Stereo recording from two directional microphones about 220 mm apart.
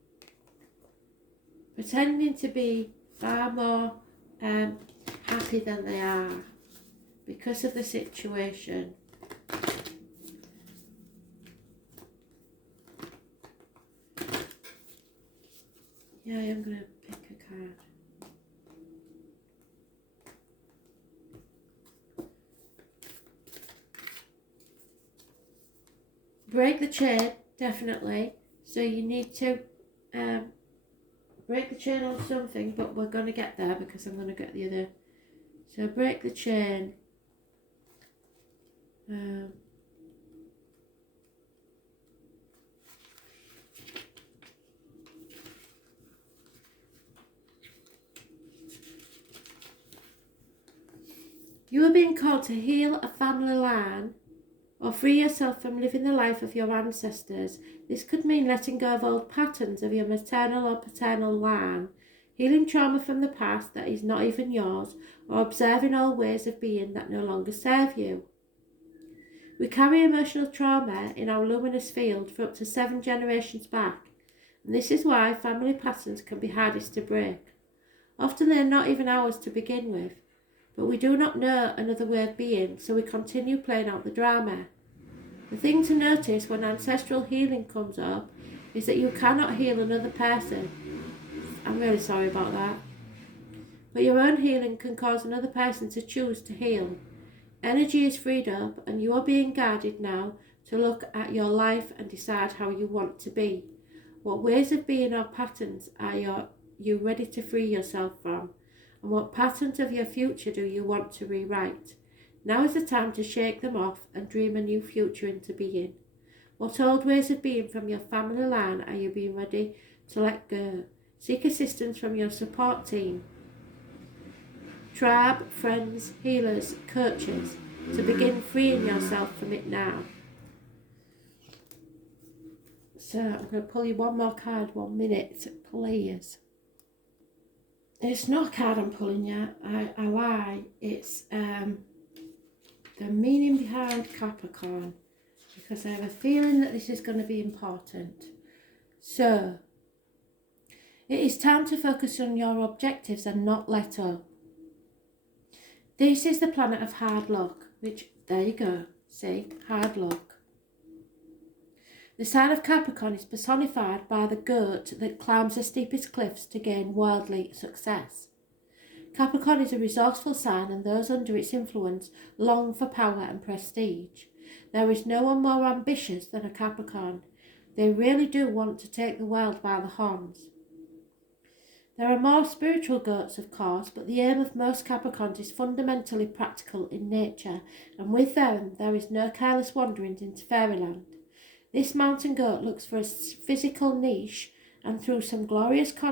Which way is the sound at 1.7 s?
35° right (ahead or behind).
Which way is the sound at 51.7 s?
40° right (ahead or behind).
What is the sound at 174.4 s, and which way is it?
Speech, 35° right (ahead or behind).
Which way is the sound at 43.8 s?
20° right (ahead or behind).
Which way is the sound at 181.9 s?
35° right (ahead or behind).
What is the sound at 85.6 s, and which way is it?
Speech, 35° right (ahead or behind).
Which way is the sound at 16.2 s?
40° right (ahead or behind).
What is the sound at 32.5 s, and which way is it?
Speech, 40° right (ahead or behind).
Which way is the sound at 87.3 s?
35° right (ahead or behind).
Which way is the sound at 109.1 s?
35° right (ahead or behind).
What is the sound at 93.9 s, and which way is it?
A woman's voice, 35° right (ahead or behind).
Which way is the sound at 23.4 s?
20° right (ahead or behind).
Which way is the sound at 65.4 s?
35° right (ahead or behind).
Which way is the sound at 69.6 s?
35° right (ahead or behind).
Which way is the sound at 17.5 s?
40° right (ahead or behind).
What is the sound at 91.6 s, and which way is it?
A woman's voice, 35° right (ahead or behind).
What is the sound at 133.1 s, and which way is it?
Speech, 40° right (ahead or behind).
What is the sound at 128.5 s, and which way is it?
Speech, 40° right (ahead or behind).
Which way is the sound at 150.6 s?
40° right (ahead or behind).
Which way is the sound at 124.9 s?
35° right (ahead or behind).